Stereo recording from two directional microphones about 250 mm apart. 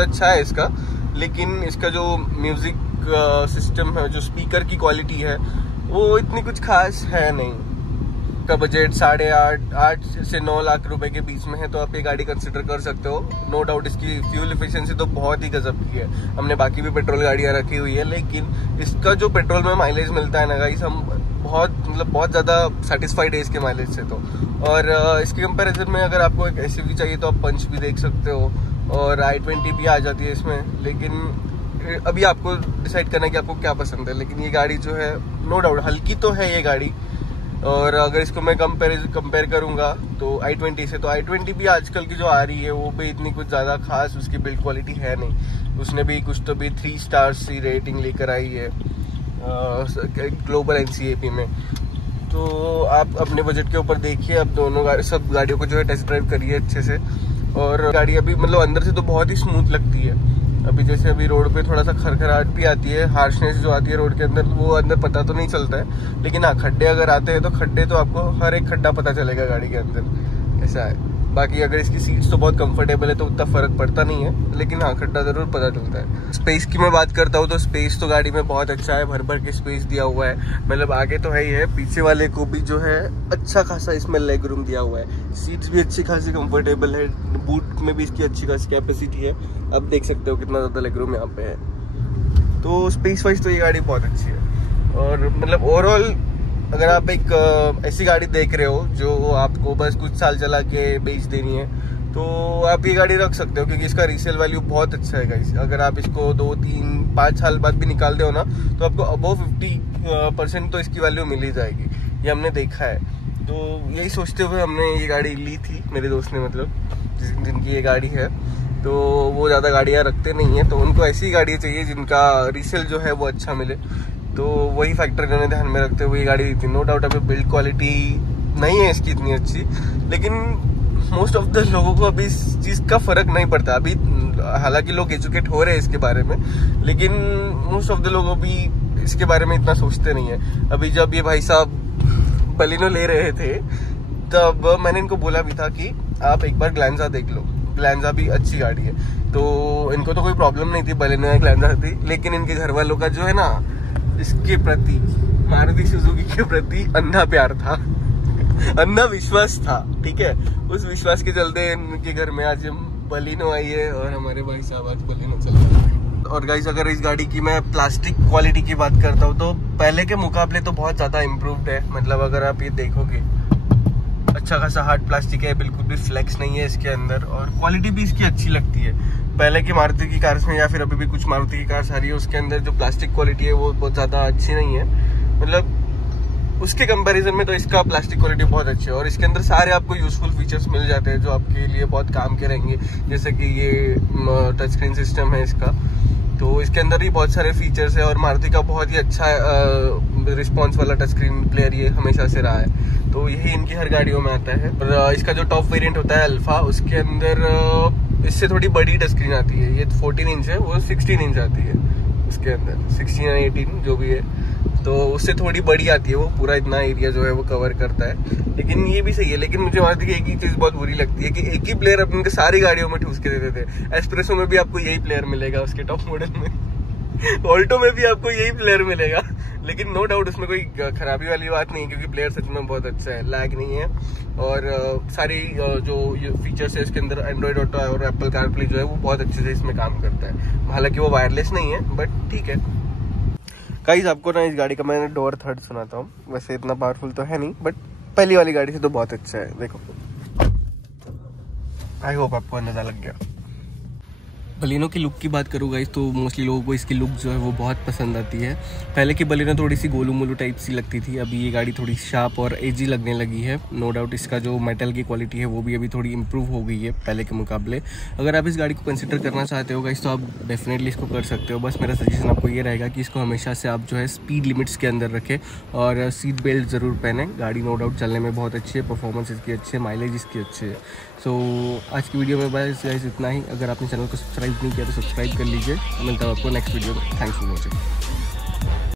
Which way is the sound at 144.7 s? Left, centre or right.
Centre.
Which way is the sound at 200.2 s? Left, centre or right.
Centre.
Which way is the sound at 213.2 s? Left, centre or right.
Centre.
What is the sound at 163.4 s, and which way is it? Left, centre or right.
Speech, centre.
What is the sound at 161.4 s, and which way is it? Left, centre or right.
Speech, centre.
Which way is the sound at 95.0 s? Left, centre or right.
Centre.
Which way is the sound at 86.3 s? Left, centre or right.
Centre.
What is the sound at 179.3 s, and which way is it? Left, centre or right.
Speech, centre.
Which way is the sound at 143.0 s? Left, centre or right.
Centre.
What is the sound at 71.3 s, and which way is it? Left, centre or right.
Speech, centre.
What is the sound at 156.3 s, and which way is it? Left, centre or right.
Speech, centre.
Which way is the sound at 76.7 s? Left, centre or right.
Centre.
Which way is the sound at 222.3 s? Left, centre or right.
Centre.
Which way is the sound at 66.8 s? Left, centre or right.
Centre.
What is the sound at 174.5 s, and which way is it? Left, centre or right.
Speech, centre.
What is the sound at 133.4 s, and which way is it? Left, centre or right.
Speech, centre.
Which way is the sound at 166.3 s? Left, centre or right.
Centre.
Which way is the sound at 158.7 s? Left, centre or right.
Centre.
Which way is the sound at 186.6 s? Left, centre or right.
Centre.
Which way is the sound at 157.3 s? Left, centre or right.
Centre.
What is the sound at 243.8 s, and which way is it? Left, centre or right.
A man's voice, centre.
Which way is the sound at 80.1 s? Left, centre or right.
Centre.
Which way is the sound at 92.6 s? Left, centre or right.
Right.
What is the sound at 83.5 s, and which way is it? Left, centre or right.
Speech, centre.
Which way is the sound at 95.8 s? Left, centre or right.
Centre.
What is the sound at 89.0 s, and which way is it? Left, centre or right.
Speech, right.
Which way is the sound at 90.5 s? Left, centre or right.
Centre.